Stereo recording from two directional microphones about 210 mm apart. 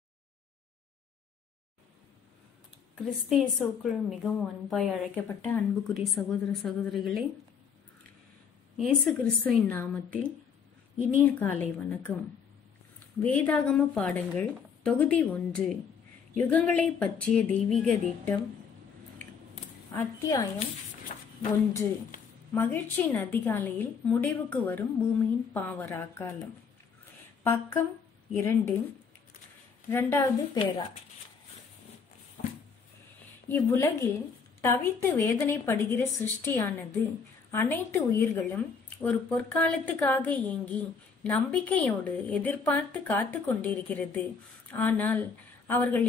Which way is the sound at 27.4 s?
10° left (ahead or behind).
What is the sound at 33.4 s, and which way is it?
A woman's voice, 15° left (ahead or behind).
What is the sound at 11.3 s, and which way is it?
Speech, 5° left (ahead or behind).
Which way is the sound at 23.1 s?
10° left (ahead or behind).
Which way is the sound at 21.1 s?
35° left (ahead or behind).